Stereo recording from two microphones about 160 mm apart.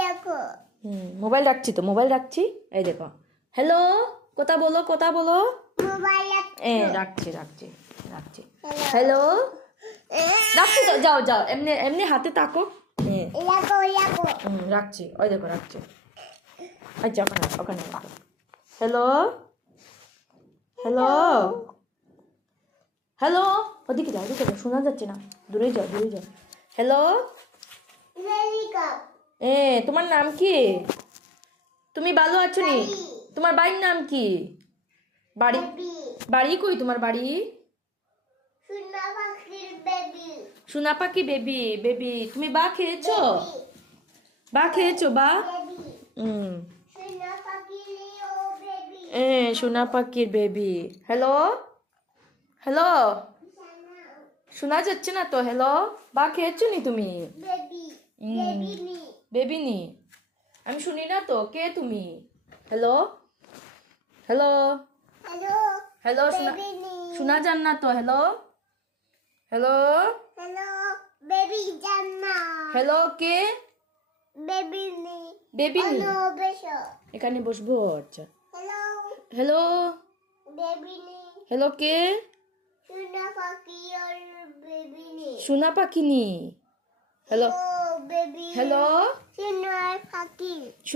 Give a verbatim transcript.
হুম mobile রাখছি তো mobile রাখছি এই দেখো হ্যালো কথা বলো কথা বলো মোবাইল এ রাখছি রাখছি রাখছি হ্যালো রাখছি তো যাও যাও এমনি এমনি হাতে তাকো রাখো রাখো হুম রাখছি ওই দেখো রাখছি আচ্ছা ওখানে ওখানে হ্যালো হ্যালো হ্যালো ওদিকে যাও ওদিকে যাও শোনা যাচ্ছে না দূরে যাও দূরে যাও হ্যালো এ তোমার নাম কি তুমি ভালো আছো নি তোমার বাড়ির নাম কি বাড়ি বাড়ি কই তোমার বাড়ি সোনা পাখির বেবি সোনা পাখি বেবি বেবি তুমি বা খেয়েছো বা খেয়েছো বা হুম সোনা পাখির বেবি এ সোনা পাখির বেবি হ্যালো হ্যালো শোনা যাচ্ছে না তো হ্যালো বা খেয়েছো নি তুমি বেবি বেবি নি বেবি নি আমি শুনি না তো কে তুমি হ্যালো হ্যালো হ্যালো হ্যালো শোনা শোনা যান না তো হ্যালো হ্যালো হ্যালো বেবি যান না হ্যালো কে বেবি নি বেবি নি বসো এখানে বসবো আচ্ছা হ্যালো হ্যালো বেবি নি হ্যালো কে সোনা পাখি আর বেবি নি সোনা পাখি নি হ্যালো বেবি হ্যালো সোনা পাখি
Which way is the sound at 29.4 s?
65° right (ahead or behind).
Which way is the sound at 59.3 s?
35° right (ahead or behind).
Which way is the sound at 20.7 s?
Centre (ahead or behind).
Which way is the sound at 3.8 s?
80° right.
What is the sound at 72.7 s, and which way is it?
Speech, 70° right (ahead or behind).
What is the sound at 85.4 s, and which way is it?
A child's voice, 60° right (ahead or behind).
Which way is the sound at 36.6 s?
20° right (ahead or behind).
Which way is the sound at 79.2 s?
65° right (ahead or behind).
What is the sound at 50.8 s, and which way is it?
A woman's voice, 10° left (ahead or behind).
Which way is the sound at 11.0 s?
35° right (ahead or behind).